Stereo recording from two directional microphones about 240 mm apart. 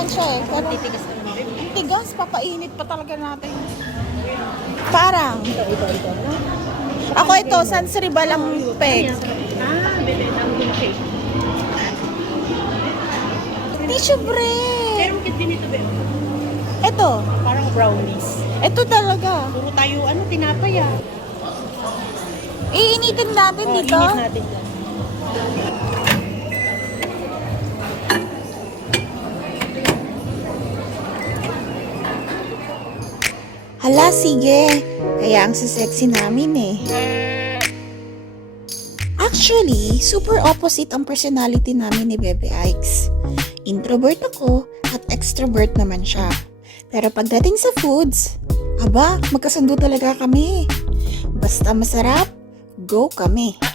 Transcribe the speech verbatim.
Siya eh. Pero, ang tigas, papainit pa talaga natin. Parang. Ito, ito, ito. Ako ito, Sansriba lang peg. Ah, bebe, lang yung peg. Tissue bread. Pero kit din ito, bebe. Ito. Parang brownies. Ito talaga. Puro tayo, ano, tinapay ah. Iinitin natin oh, dito. Iinit natin dyan. Hala, sige. Kaya ang sasexy namin eh. Actually, super opposite ang personality namin ni Bebe Ike's. Introvert ako at extrovert naman siya. Pero pagdating sa foods, aba, magkasundo talaga kami. Basta masarap, go kami.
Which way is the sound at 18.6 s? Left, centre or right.
Centre.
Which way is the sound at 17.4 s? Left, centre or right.
Left.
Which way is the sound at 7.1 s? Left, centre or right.
Centre.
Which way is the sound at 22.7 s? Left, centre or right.
Centre.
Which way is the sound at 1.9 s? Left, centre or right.
Centre.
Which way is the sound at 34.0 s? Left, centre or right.
Right.